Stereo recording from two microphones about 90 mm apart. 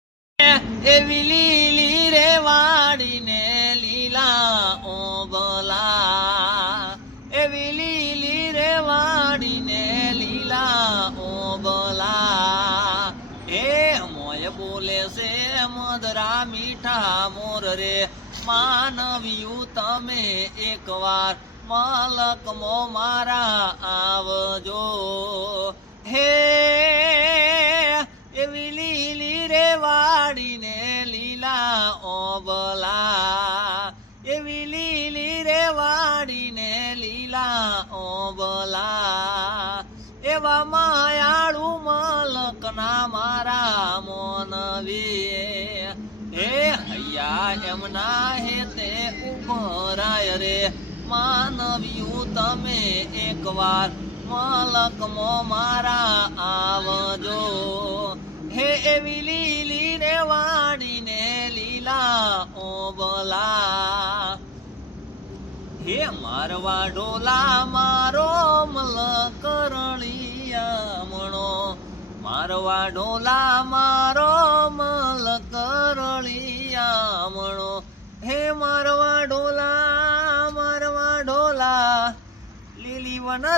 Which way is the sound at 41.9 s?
45° right (ahead or behind).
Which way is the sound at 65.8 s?
40° right (ahead or behind).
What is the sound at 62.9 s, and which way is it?
Mantra, 50° right (ahead or behind).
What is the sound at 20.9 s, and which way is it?
Mantra, 45° right (ahead or behind).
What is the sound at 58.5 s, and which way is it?
Music, 45° right (ahead or behind).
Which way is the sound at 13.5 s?
45° right (ahead or behind).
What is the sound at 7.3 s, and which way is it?
Music, 50° right (ahead or behind).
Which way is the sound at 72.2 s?
45° right (ahead or behind).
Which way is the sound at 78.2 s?
35° right (ahead or behind).